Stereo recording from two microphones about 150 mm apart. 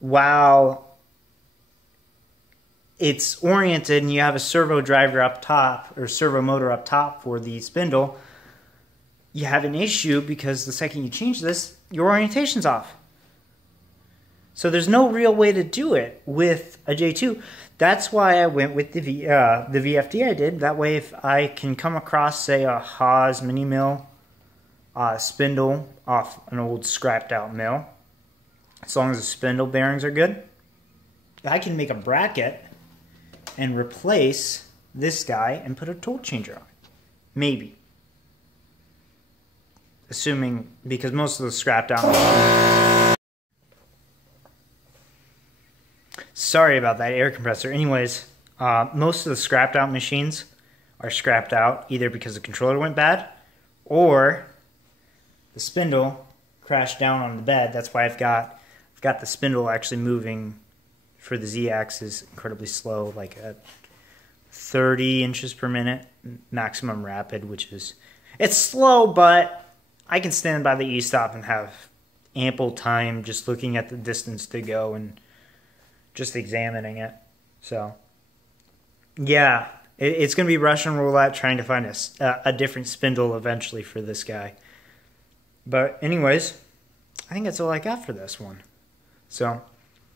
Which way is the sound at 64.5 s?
15° right (ahead or behind).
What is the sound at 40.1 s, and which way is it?
Speech, centre (ahead or behind).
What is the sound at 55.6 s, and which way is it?
Speech, 30° left (ahead or behind).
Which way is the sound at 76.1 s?
10° right (ahead or behind).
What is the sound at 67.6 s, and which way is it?
Speech, 10° right (ahead or behind).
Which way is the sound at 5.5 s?
20° left (ahead or behind).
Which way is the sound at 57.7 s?
10° left (ahead or behind).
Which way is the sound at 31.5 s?
40° left (ahead or behind).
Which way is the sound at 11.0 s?
15° left (ahead or behind).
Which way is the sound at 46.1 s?
5° right (ahead or behind).